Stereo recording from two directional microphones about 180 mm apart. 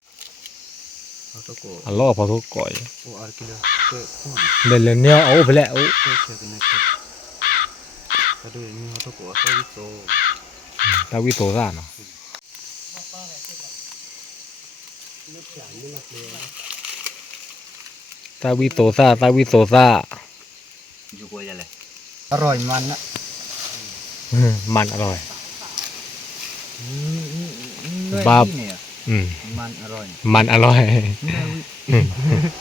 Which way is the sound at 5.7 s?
55° left (ahead or behind).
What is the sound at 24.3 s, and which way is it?
Speech, 15° left (ahead or behind).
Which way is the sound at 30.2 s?
Centre (ahead or behind).